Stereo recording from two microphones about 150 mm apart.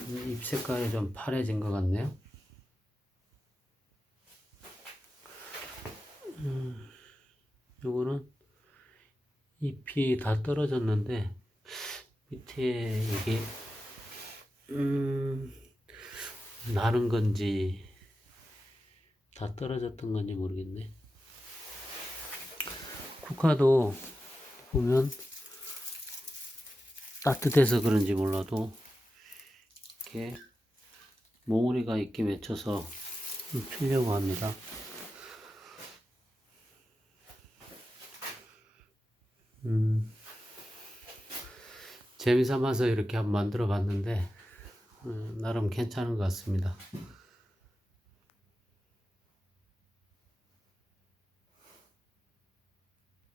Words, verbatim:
입 색깔이 좀 파래진 것 같네요. 음, 요거는 잎이 다 떨어졌는데 밑에 이게 음, 나는 건지 다 떨어졌던 건지 모르겠네. 쿠카도 보면 따뜻해서 그런지 몰라도 이렇게 몽우리가 있게 맺혀서 피려고 합니다. 음, 재미삼아서 이렇게 한번 만들어 봤는데 음, 나름 괜찮은 것 같습니다.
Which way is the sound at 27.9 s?
5° right (ahead or behind).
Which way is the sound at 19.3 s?
45° left (ahead or behind).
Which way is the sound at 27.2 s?
20° left (ahead or behind).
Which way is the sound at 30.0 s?
Centre (ahead or behind).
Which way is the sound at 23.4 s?
10° left (ahead or behind).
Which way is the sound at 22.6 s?
35° left (ahead or behind).